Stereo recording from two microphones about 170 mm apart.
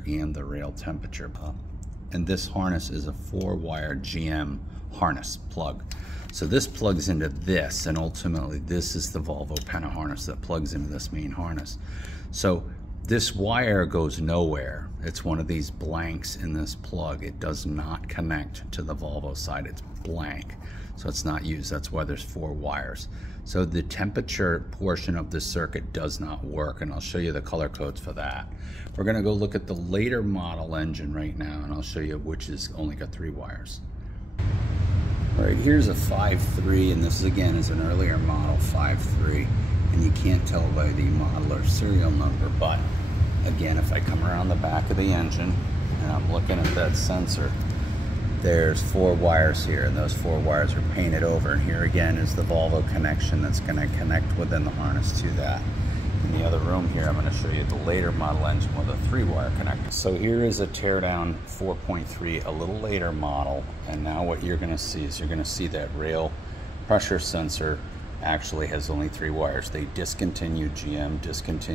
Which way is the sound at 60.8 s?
30° right (ahead or behind).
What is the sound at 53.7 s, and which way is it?
Speech, 20° right (ahead or behind).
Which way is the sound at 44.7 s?
25° right (ahead or behind).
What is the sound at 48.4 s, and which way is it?
Speech, 25° right (ahead or behind).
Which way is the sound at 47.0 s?
25° right (ahead or behind).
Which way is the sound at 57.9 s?
25° right (ahead or behind).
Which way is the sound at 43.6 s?
35° right (ahead or behind).